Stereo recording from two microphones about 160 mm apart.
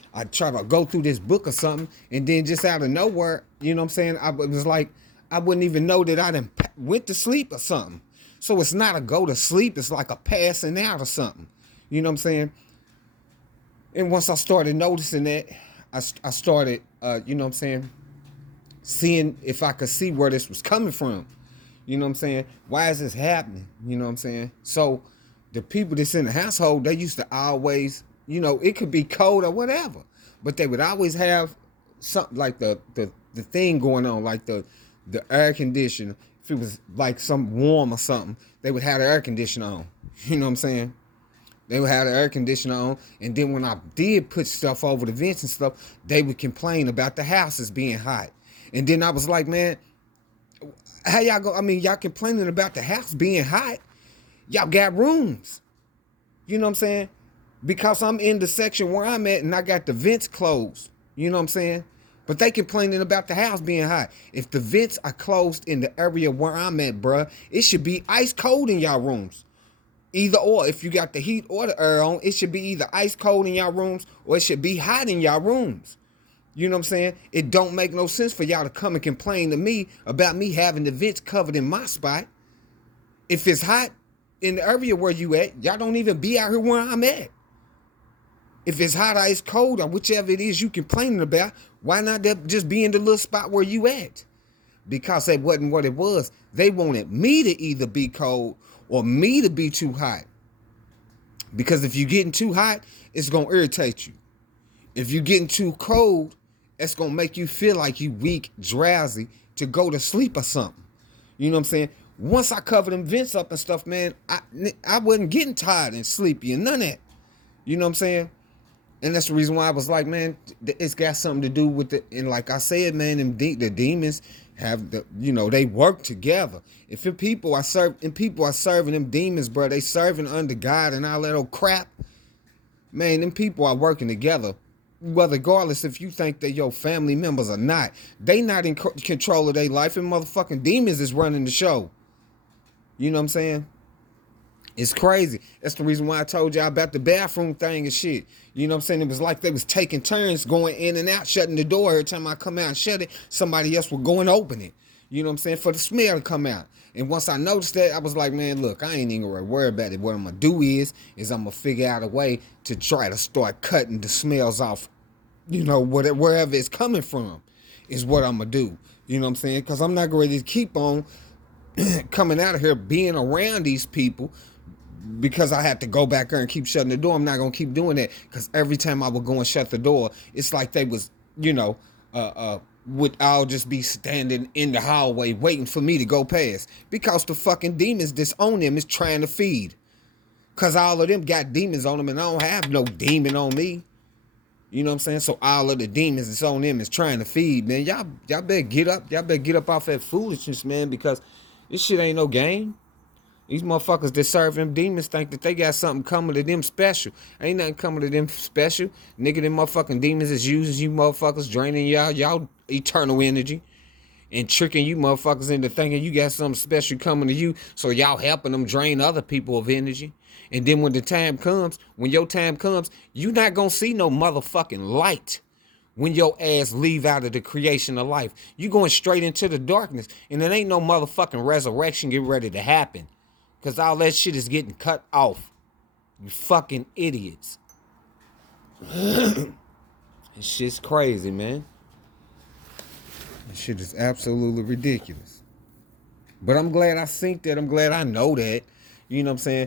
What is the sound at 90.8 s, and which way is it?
A man's voice, 60° left (ahead or behind).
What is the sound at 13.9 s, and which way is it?
Speech, 60° left (ahead or behind).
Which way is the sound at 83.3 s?
60° left (ahead or behind).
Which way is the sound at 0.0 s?
50° left (ahead or behind).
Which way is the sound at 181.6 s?
60° left (ahead or behind).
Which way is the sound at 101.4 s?
65° left (ahead or behind).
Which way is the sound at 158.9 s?
60° left (ahead or behind).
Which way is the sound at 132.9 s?
60° left (ahead or behind).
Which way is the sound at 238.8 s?
50° left (ahead or behind).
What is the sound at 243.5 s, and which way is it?
Speech, 70° left (ahead or behind).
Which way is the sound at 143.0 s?
60° left (ahead or behind).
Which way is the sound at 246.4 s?
70° left (ahead or behind).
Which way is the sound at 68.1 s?
60° left (ahead or behind).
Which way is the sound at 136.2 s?
60° left (ahead or behind).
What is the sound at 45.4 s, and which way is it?
Speech, 60° left (ahead or behind).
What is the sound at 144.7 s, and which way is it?
A man's voice, 70° left (ahead or behind).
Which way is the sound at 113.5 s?
60° left (ahead or behind).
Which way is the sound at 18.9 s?
60° left (ahead or behind).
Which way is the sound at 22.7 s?
55° left (ahead or behind).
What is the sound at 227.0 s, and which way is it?
Speech, 60° left (ahead or behind).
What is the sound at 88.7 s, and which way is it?
A man's voice, 60° left (ahead or behind).